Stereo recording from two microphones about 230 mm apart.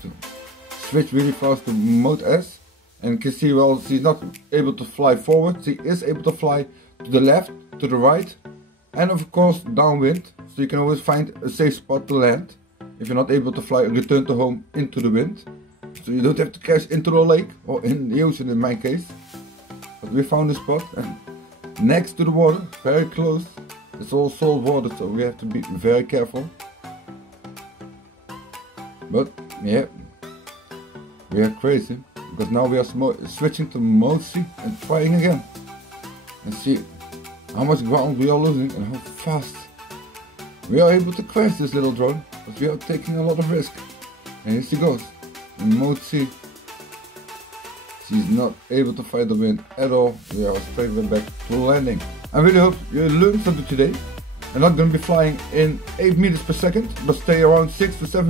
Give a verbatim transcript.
switch really fast to mode S, and you can see, well, she's not able to fly forward, she is able to fly to the left, to the right, and of course downwind, so you can always find a safe spot to land if you're not able to fly return to home into the wind. So you don't have to crash into the lake, or in the ocean in my case. But we found a spot, and next to the water, very close, it's all salt water, so we have to be very careful. But yeah, we are crazy, because now we are switching to mode C and trying again. And see how much ground we are losing and how fast we are able to crash this little drone, but we are taking a lot of risk. And here she goes, in mode C. She's not able to fight the wind at all. We are straight back to landing. I really hope you learned something today. I'm not going to be flying in eight meters per second, but stay around six to seven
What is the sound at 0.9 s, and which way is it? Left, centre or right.
Speech, right.